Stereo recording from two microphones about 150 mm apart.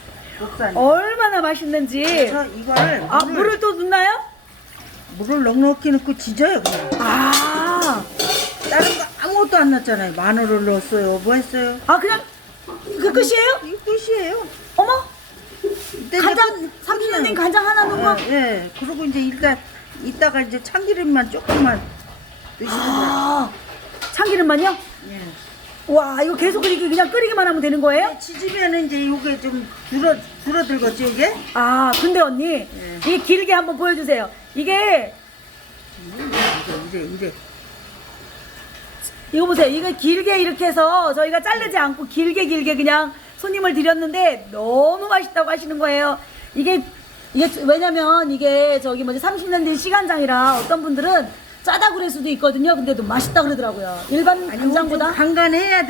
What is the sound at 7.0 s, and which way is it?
Music, 10° left (ahead or behind).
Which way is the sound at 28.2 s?
90° left.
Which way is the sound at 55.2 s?
90° left.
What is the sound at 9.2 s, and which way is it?
Speech, 90° left.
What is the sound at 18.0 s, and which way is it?
Speech, 80° left.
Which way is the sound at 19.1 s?
75° left (ahead or behind).